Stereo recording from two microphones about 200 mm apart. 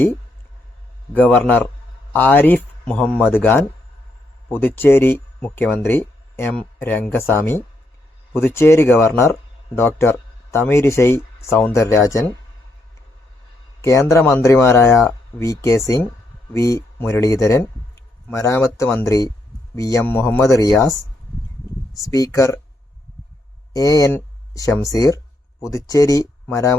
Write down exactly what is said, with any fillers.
governor Arif Muhammad Khan, Puducherry മുഖ്യമന്ത്രി M Rangaswamy, Puducherry governor doctor Tamilisai Soundararajan, കേന്ദ്രമന്ത്രിമാരായ V K Singh, V Muraleedharan, മരാമത്ത് മന്ത്രി V M Muhammad Riyas, speaker A N Shamseer, Puducherry മരാമത്ത്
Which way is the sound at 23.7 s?
15° left (ahead or behind).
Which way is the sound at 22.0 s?
15° left (ahead or behind).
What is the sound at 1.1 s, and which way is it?
Speech, 10° left (ahead or behind).